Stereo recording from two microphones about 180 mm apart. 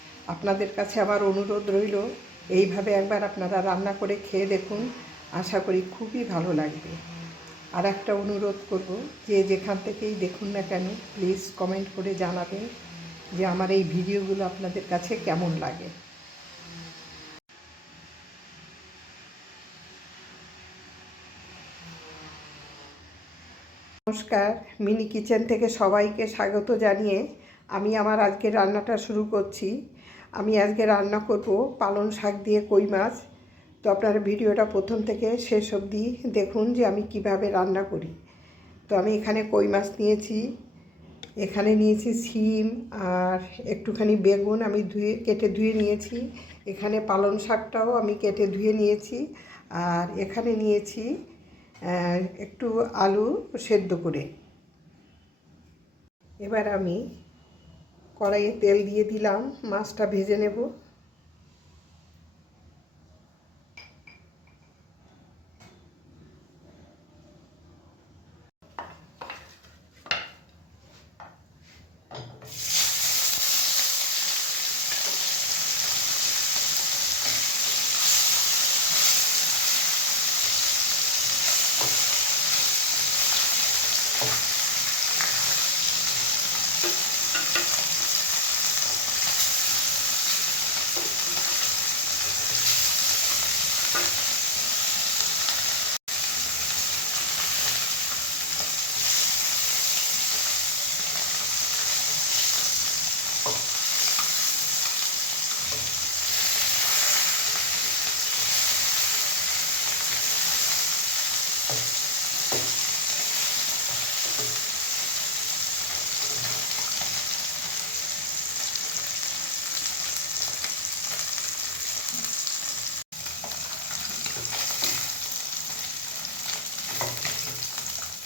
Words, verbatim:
আপনাদের কাছে আমার অনুরোধ রইল, এইভাবে একবার আপনারা রান্না করে খেয়ে দেখুন, আশা করি খুবই ভালো লাগবে। আর একটা অনুরোধ করব, যে যেখান থেকেই দেখুন না কেন প্লিজ কমেন্ট করে জানাবেন যে আমার এই ভিডিওগুলো আপনাদের কাছে কেমন লাগে। নমস্কার, মিনি কিচেন থেকে সবাইকে স্বাগত জানিয়ে আমি আমার আজকের রান্নাটা শুরু করছি। আমি আজকে রান্না করব পালং শাক দিয়ে কই মাছ। তো আপনারা ভিডিওটা প্রথম থেকে শেষ অবধি দেখুন যে আমি কিভাবে রান্না করি। তো আমি এখানে কই মাছ নিয়েছি, এখানে নিয়েছি শিম আর একটুখানি বেগুন আমি ধুয়ে কেটে ধুয়ে নিয়েছি। এখানে পালং শাকটাও আমি কেটে ধুয়ে নিয়েছি। আর এখানে নিয়েছি একটু আলু সেদ্ধ করে। এবার আমি কড়াইয়ে তেল দিয়ে দিলাম, মাছটা ভেজে নেব।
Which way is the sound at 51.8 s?
15° left (ahead or behind).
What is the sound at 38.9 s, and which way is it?
A woman's voice, 10° left (ahead or behind).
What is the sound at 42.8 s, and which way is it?
A woman's voice, 15° left (ahead or behind).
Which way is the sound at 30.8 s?
10° left (ahead or behind).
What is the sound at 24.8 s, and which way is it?
A woman's voice, 15° left (ahead or behind).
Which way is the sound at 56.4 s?
10° left (ahead or behind).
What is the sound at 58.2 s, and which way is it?
A woman's voice, 15° left (ahead or behind).